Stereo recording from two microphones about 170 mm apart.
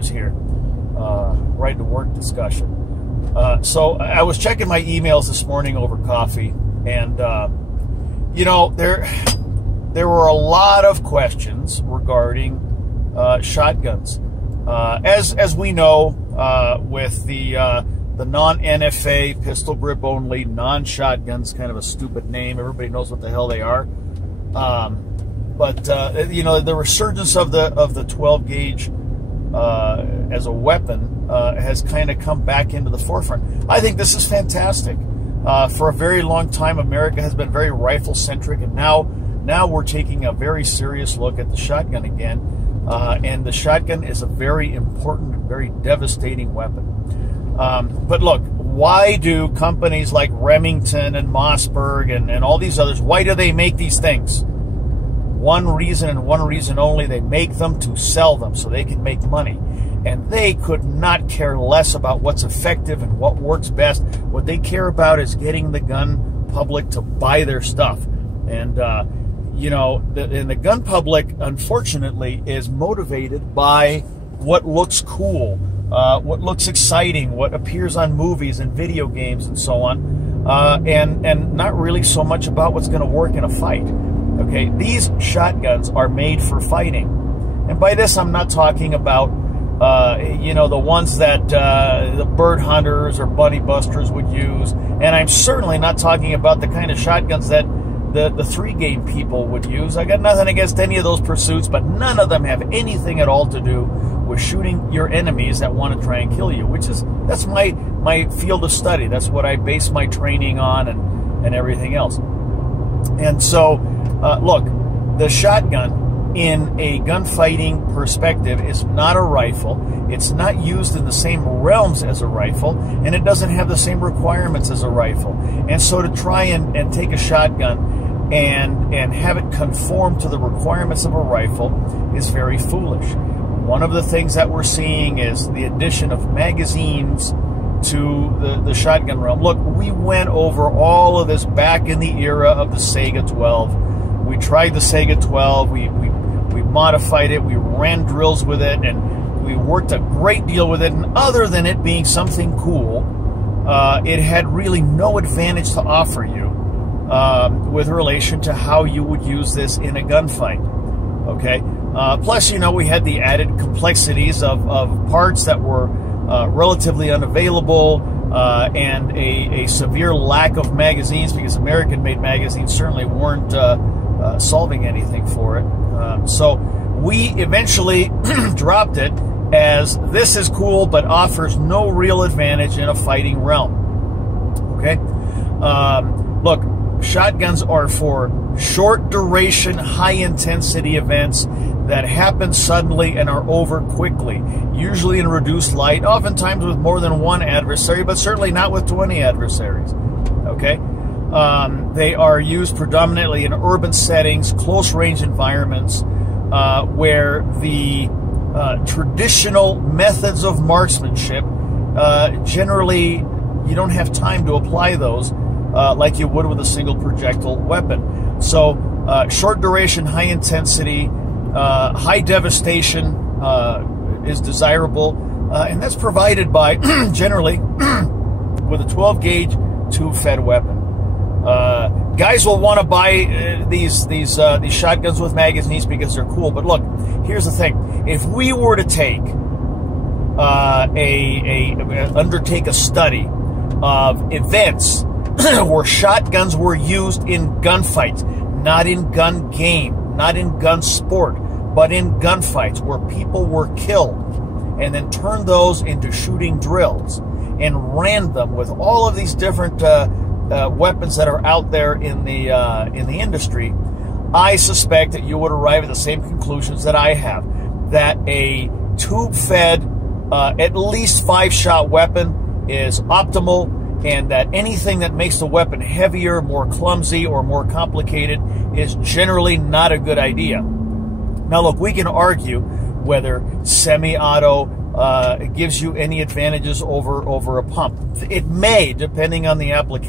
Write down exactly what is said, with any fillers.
here, uh, right to work discussion. Uh, so I was checking my emails this morning over coffee, and uh, you know, there there were a lot of questions regarding uh, shotguns. Uh, as as we know, uh, with the uh, the non-N F A pistol grip only non-shotguns, kind of a stupid name. Everybody knows what the hell they are. Um, but uh, you know, the resurgence of the of the twelve gauge uh, as a weapon uh, has kind of come back into the forefront. I think this is fantastic. Uh, for a very long time, America has been very rifle centric, and now now we're taking a very serious look at the shotgun again. Uh, and the shotgun is a very important, very devastating weapon. Um, but look, why do companies like Remington and Mossberg and, and all these others, why do they make these things? One reason and one reason only: they make them to sell them so they can make money. And they could not care less about what's effective and what works best. What they care about is getting the gun public to buy their stuff. And, uh, you know, the, and the gun public, unfortunately, is motivated by what looks cool, uh, what looks exciting, what appears on movies and video games and so on, uh, and, and not really so much about what's going to work in a fight. Okay, these shotguns are made for fighting. And by this, I'm not talking about, uh, you know, the ones that uh, the bird hunters or bunny busters would use. And I'm certainly not talking about the kind of shotguns that the, the three-game people would use. I got nothing against any of those pursuits, but none of them have anything at all to do with shooting your enemies that want to try and kill you, which is, that's my, my field of study. That's what I base my training on and, and everything else. And so, uh, look, the shotgun in a gunfighting perspective is not a rifle. It's not used in the same realms as a rifle, and it doesn't have the same requirements as a rifle. And so to try and, and take a shotgun and, and have it conform to the requirements of a rifle is very foolish. One of the things that we're seeing is the addition of magazines to the, the shotgun realm. Look, we went over all of this back in the era of the Saiga twelve. We tried the Saiga twelve, we, we, we modified it, we ran drills with it, and we worked a great deal with it. And other than it being something cool, uh, it had really no advantage to offer you um, with relation to how you would use this in a gunfight. Okay? Uh, plus, you know, we had the added complexities of, of parts that were Uh, relatively unavailable, uh, and a, a severe lack of magazines, because American-made magazines certainly weren't uh, uh, solving anything for it. Um, so we eventually dropped it as this is cool, but offers no real advantage in a fighting realm. Okay? Um, look, shotguns are for short-duration, high-intensity events that happen suddenly and are over quickly, usually in reduced light, oftentimes with more than one adversary, but certainly not with twenty adversaries. Okay? Um, they are used predominantly in urban settings, close-range environments, uh, where the uh, traditional methods of marksmanship, uh, generally, you don't have time to apply those uh, like you would with a single projectile weapon. So, uh, short duration, high intensity, uh, high devastation uh, is desirable, uh, and that's provided by, generally, with a twelve gauge tube-fed weapon. Uh, guys will want to buy uh, these these uh, these shotguns with magazines because they're cool. But look, here's the thing: if we were to take uh, a, a undertake a study of events where shotguns were used in gunfights, not in gun game, not in gun sport, but in gunfights where people were killed, and then turned those into shooting drills and ran them with all of these different uh, uh, weapons that are out there in the uh, in the industry, I suspect that you would arrive at the same conclusions that I have, that a tube-fed, uh, at least five-shot weapon is optimal, and that anything that makes the weapon heavier, more clumsy, or more complicated is generally not a good idea. Now, look, we can argue whether semi-auto uh, gives you any advantages over, over a pump. It may, depending on the application.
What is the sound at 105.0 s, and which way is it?
Speech, 15° left (ahead or behind).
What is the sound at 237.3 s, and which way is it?
Speech, 15° left (ahead or behind).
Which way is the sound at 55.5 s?
15° left (ahead or behind).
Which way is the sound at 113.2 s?
10° left (ahead or behind).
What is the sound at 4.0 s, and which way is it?
Speech, 15° left (ahead or behind).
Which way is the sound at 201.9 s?
15° left (ahead or behind).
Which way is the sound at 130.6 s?
15° left (ahead or behind).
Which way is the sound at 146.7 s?
15° left (ahead or behind).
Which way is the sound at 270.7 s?
15° left (ahead or behind).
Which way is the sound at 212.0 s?
15° left (ahead or behind).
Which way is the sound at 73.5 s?
20° left (ahead or behind).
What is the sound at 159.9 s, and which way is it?
Speech, 15° left (ahead or behind).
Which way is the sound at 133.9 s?
15° left (ahead or behind).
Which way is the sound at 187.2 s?
15° left (ahead or behind).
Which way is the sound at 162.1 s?
15° left (ahead or behind).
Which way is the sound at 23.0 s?
20° left (ahead or behind).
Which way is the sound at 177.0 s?
15° left (ahead or behind).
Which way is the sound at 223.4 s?
15° left (ahead or behind).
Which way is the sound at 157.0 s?
15° left (ahead or behind).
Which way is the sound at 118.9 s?
15° left (ahead or behind).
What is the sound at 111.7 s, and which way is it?
Speech, 15° left (ahead or behind).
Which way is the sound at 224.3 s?
15° left (ahead or behind).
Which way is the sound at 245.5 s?
10° left (ahead or behind).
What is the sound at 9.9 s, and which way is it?
Speech, 15° left (ahead or behind).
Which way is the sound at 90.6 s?
15° left (ahead or behind).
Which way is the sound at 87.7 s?
15° left (ahead or behind).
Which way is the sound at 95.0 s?
15° left (ahead or behind).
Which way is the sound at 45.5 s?
15° left (ahead or behind).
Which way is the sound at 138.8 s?
15° left (ahead or behind).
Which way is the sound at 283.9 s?
15° left (ahead or behind).